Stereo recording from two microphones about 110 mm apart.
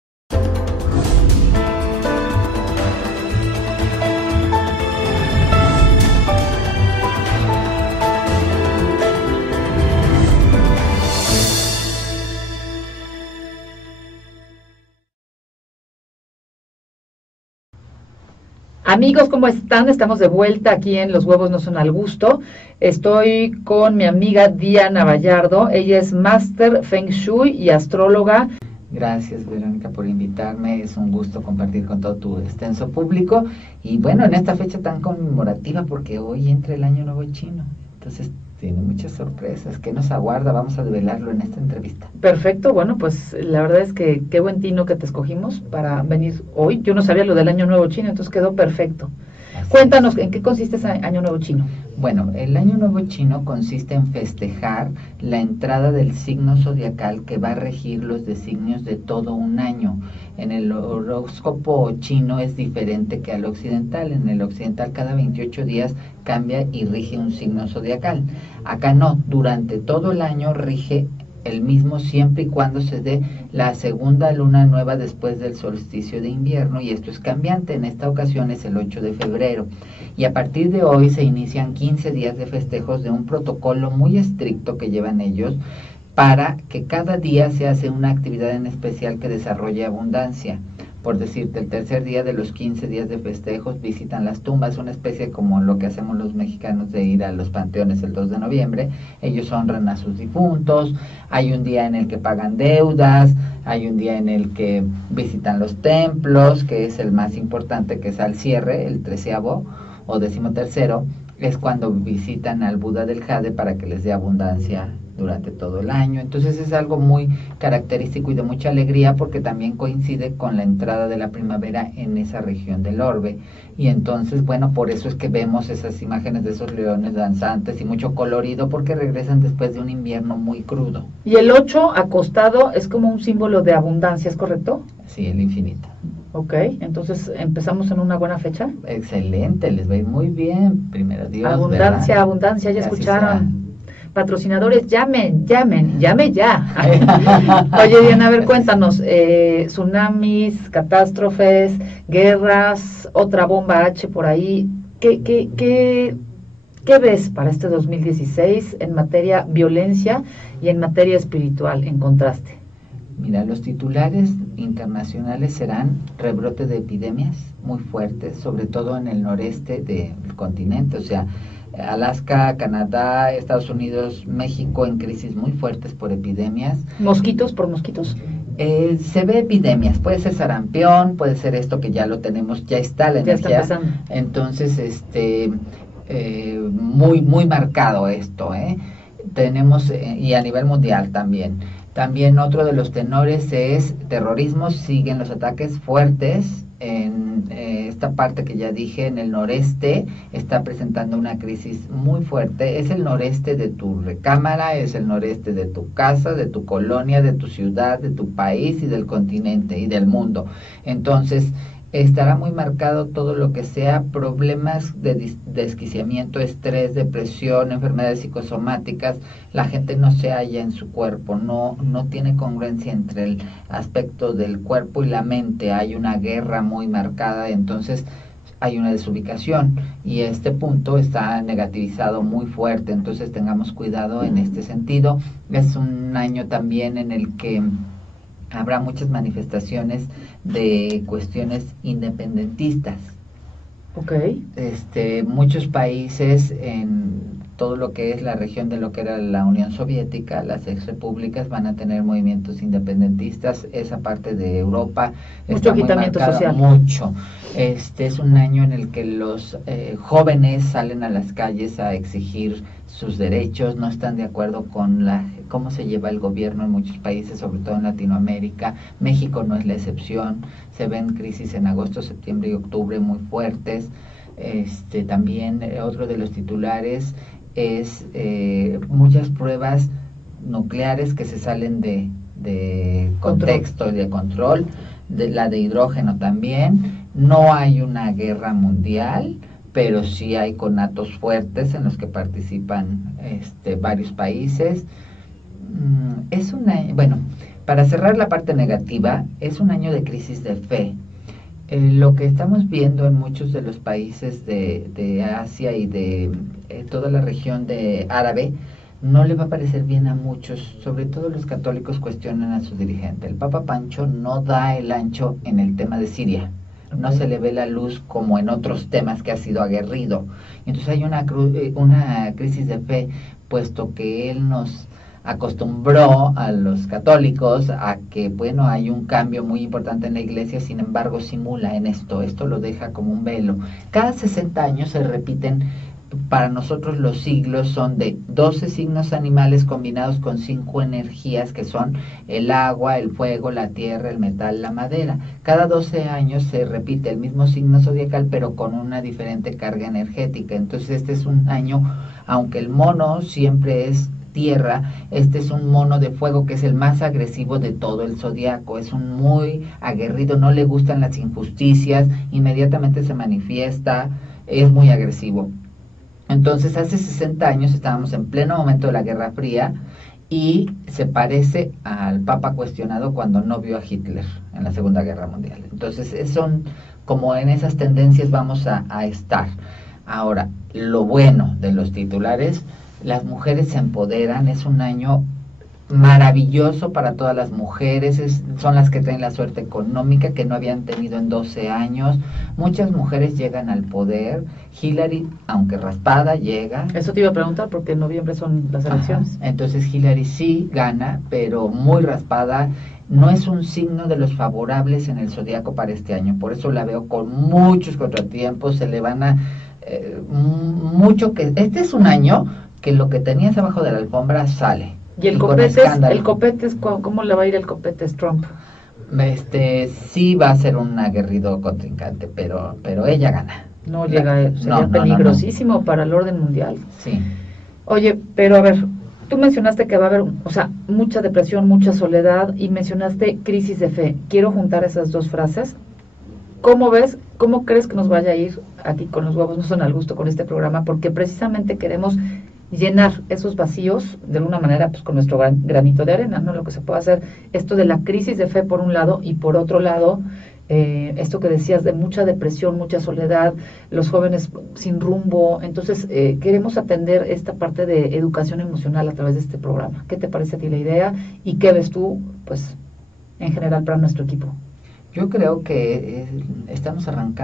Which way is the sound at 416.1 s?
10° left (ahead or behind).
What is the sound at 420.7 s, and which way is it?
A man's voice, 10° right (ahead or behind).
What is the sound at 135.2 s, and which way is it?
A man's voice, 5° right (ahead or behind).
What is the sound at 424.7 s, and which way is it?
A woman's voice, centre (ahead or behind).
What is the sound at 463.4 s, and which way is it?
Speech, 10° left (ahead or behind).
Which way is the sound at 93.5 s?
10° right (ahead or behind).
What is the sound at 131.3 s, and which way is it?
Speech, 10° left (ahead or behind).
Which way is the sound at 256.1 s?
15° right (ahead or behind).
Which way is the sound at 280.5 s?
10° right (ahead or behind).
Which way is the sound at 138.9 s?
10° right (ahead or behind).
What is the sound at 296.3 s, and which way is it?
Speech, 10° right (ahead or behind).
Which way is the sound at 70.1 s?
5° right (ahead or behind).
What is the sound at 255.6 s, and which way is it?
A woman's voice, 10° left (ahead or behind).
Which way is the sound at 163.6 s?
10° right (ahead or behind).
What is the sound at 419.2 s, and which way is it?
A man's voice, 10° right (ahead or behind).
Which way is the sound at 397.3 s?
10° left (ahead or behind).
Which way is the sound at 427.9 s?
10° left (ahead or behind).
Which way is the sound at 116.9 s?
10° right (ahead or behind).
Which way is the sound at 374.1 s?
10° right (ahead or behind).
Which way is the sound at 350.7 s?
10° right (ahead or behind).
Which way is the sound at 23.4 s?
10° left (ahead or behind).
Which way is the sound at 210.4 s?
10° right (ahead or behind).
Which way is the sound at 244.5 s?
10° right (ahead or behind).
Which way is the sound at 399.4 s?
10° right (ahead or behind).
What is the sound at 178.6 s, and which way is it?
Speech, 10° right (ahead or behind).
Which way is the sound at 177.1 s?
15° left (ahead or behind).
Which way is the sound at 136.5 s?
10° left (ahead or behind).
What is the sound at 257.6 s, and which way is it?
Speech, 10° right (ahead or behind).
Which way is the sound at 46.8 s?
15° left (ahead or behind).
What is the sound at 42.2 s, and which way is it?
Speech, 10° left (ahead or behind).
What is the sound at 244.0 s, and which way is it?
A woman's voice, 10° left (ahead or behind).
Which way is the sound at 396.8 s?
10° left (ahead or behind).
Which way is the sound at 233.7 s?
10° right (ahead or behind).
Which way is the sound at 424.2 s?
10° left (ahead or behind).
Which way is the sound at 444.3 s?
10° left (ahead or behind).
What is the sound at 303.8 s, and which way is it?
A man's voice, 10° right (ahead or behind).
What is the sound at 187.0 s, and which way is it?
A man's voice, 10° right (ahead or behind).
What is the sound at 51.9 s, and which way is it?
Speech, 10° right (ahead or behind).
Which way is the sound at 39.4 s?
10° right (ahead or behind).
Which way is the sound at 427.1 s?
10° right (ahead or behind).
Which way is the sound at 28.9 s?
10° right (ahead or behind).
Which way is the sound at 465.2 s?
10° right (ahead or behind).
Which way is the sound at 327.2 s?
10° right (ahead or behind).